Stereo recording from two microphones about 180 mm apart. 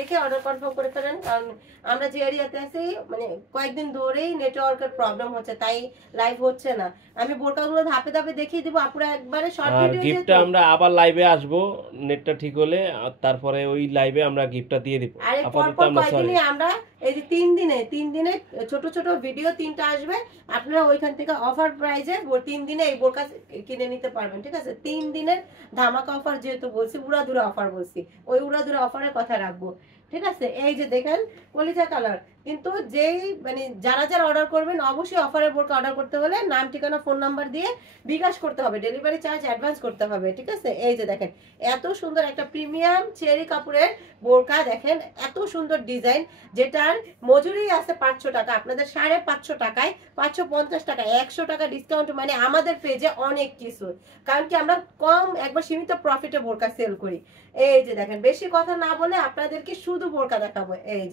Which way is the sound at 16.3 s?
15° right (ahead or behind).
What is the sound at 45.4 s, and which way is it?
A woman's voice, 20° right (ahead or behind).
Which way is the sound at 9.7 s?
45° right (ahead or behind).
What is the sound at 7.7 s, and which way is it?
A woman's voice, 15° right (ahead or behind).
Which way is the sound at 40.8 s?
20° right (ahead or behind).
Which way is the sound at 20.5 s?
15° right (ahead or behind).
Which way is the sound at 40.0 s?
20° right (ahead or behind).